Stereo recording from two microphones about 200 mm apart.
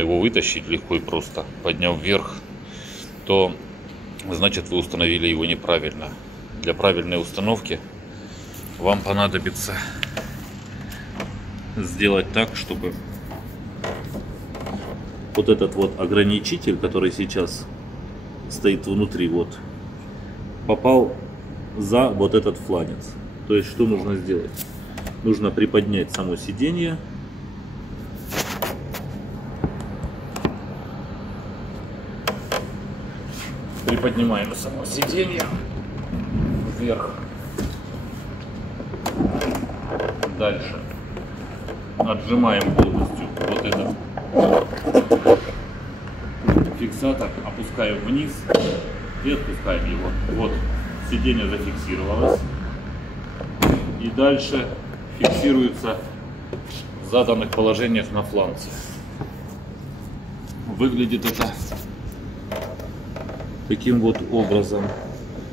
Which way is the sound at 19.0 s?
35° right (ahead or behind).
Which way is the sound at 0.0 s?
10° right (ahead or behind).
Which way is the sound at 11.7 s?
Centre (ahead or behind).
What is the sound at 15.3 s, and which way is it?
Speech, centre (ahead or behind).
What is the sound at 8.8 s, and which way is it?
Speech, 5° left (ahead or behind).